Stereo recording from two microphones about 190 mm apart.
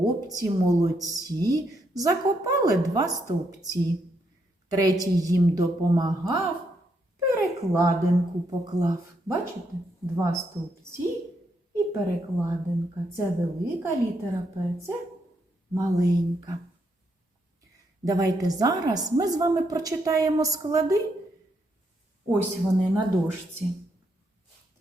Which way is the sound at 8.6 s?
20° right (ahead or behind).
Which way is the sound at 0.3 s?
20° right (ahead or behind).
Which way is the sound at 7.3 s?
15° right (ahead or behind).